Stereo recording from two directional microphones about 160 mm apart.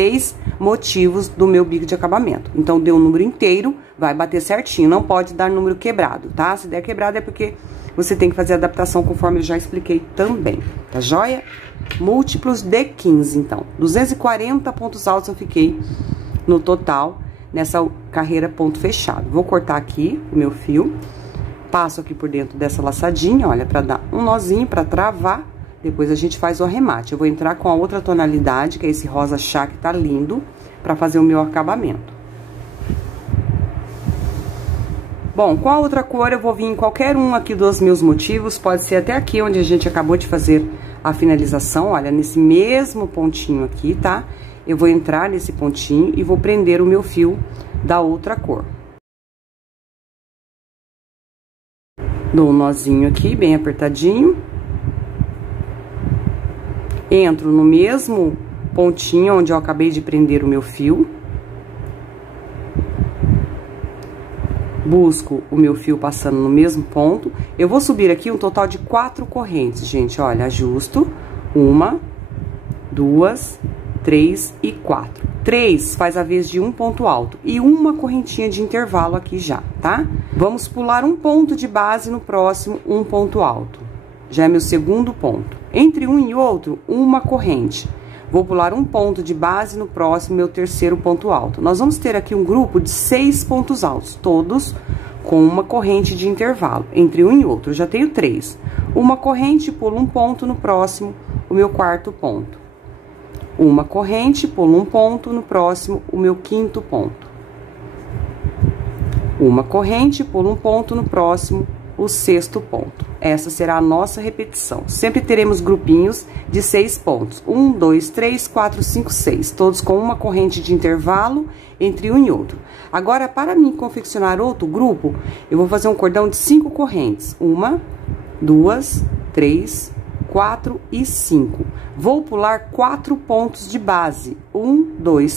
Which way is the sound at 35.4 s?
15° right (ahead or behind).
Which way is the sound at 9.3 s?
5° right (ahead or behind).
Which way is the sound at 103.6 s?
20° right (ahead or behind).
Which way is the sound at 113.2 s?
20° right (ahead or behind).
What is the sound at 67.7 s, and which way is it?
Speech, 20° right (ahead or behind).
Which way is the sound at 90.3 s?
20° right (ahead or behind).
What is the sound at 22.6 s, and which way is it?
Speech, 20° right (ahead or behind).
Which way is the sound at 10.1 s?
20° right (ahead or behind).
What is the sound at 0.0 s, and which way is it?
Speech, 20° right (ahead or behind).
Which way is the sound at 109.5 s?
20° right (ahead or behind).